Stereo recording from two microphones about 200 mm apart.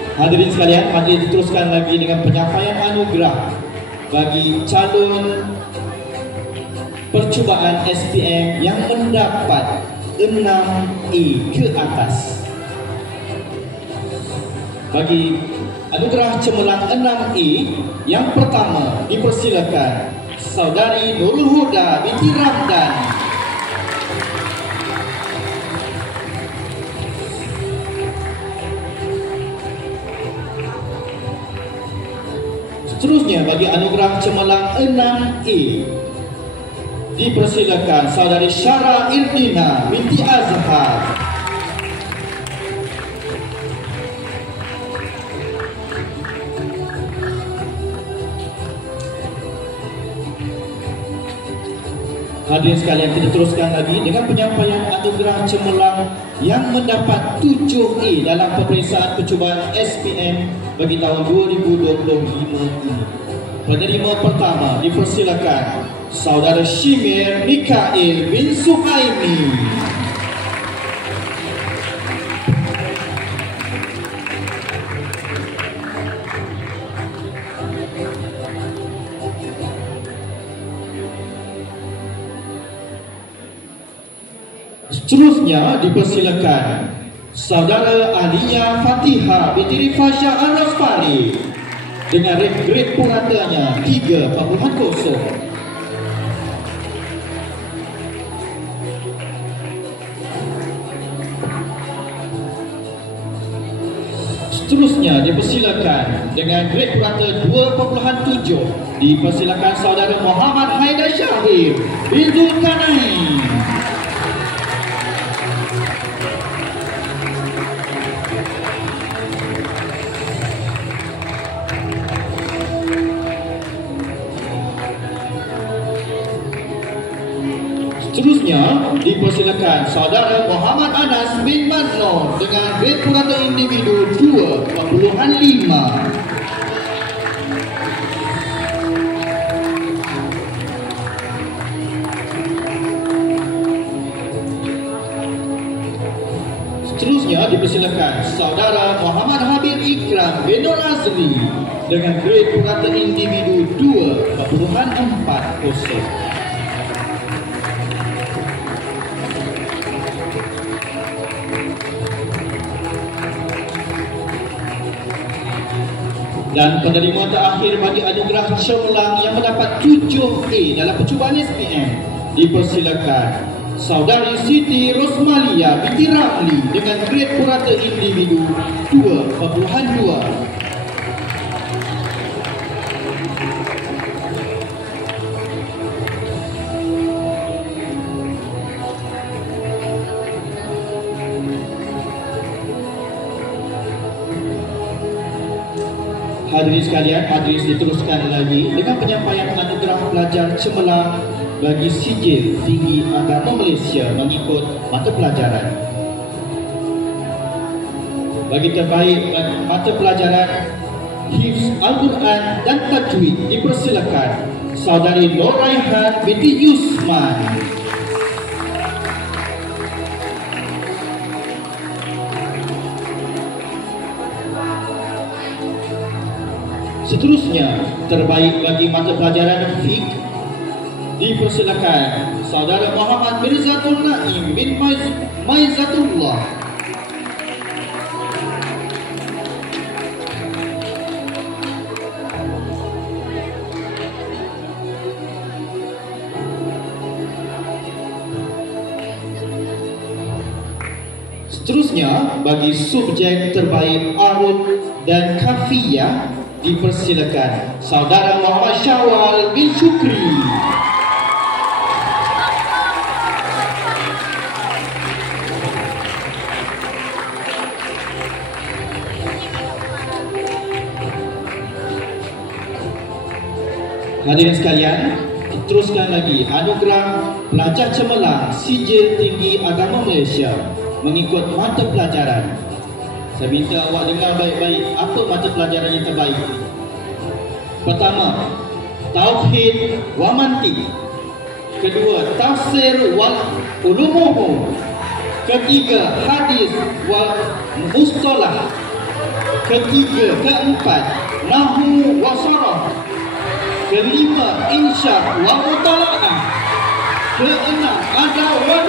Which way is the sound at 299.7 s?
45° right (ahead or behind).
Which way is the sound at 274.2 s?
45° right (ahead or behind).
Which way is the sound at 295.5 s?
45° right (ahead or behind).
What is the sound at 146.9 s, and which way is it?
A woman's voice, 45° right (ahead or behind).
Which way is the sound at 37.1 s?
45° right (ahead or behind).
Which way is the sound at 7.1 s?
45° right (ahead or behind).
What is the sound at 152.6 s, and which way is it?
A woman's voice, 45° right (ahead or behind).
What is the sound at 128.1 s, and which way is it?
A woman's voice, 45° right (ahead or behind).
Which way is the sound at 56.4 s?
45° right (ahead or behind).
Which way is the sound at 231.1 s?
45° right (ahead or behind).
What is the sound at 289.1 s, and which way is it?
Speech, 45° right (ahead or behind).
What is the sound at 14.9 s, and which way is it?
A man's voice, 45° right (ahead or behind).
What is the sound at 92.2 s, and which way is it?
A woman's voice, 45° right (ahead or behind).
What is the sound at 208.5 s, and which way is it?
A man's voice, 45° right (ahead or behind).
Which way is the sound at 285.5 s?
45° right (ahead or behind).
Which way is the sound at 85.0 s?
45° right (ahead or behind).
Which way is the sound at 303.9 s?
45° right (ahead or behind).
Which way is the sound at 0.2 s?
45° right (ahead or behind).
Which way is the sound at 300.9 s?
45° right (ahead or behind).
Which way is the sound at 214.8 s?
45° right (ahead or behind).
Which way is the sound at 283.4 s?
45° right (ahead or behind).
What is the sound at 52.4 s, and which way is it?
A man's voice, 45° right (ahead or behind).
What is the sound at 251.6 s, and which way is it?
A woman's voice, 45° right (ahead or behind).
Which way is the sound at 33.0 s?
45° right (ahead or behind).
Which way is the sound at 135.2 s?
45° right (ahead or behind).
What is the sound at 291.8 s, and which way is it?
Speech, 45° right (ahead or behind).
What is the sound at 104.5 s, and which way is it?
A woman's voice, 45° right (ahead or behind).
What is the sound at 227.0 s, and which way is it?
A man's voice, 45° right (ahead or behind).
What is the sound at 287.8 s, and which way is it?
Speech, 45° right (ahead or behind).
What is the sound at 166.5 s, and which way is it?
A woman's voice, 45° right (ahead or behind).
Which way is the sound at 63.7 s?
45° right (ahead or behind).